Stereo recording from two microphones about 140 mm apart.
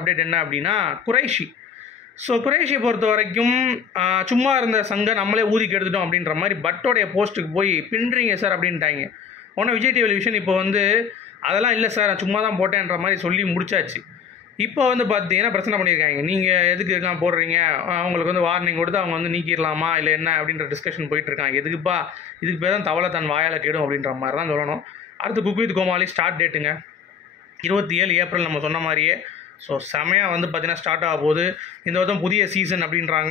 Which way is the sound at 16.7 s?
50° right (ahead or behind).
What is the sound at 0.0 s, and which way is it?
A man's voice, 45° right (ahead or behind).